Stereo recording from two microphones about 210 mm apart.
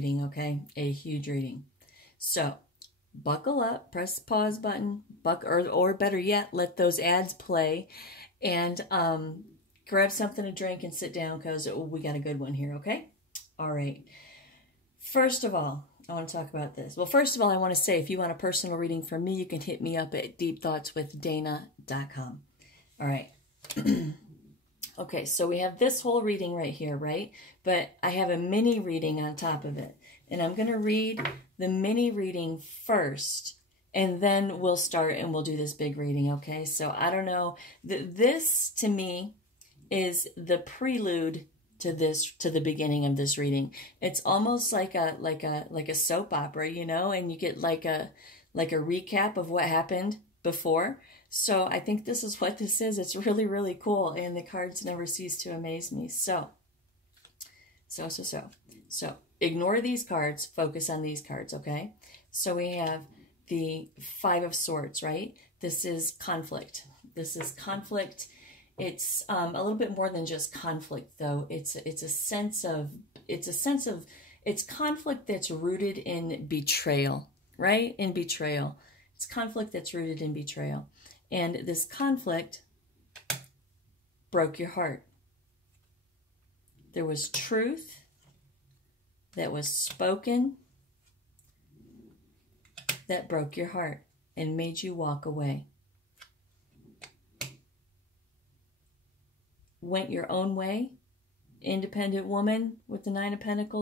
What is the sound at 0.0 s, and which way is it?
Speech, 45° left (ahead or behind).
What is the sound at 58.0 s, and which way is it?
Speech, 40° left (ahead or behind).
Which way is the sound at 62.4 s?
40° left (ahead or behind).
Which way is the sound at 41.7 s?
35° left (ahead or behind).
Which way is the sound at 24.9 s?
35° left (ahead or behind).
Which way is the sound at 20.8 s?
45° left (ahead or behind).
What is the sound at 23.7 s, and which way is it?
Speech, 50° left (ahead or behind).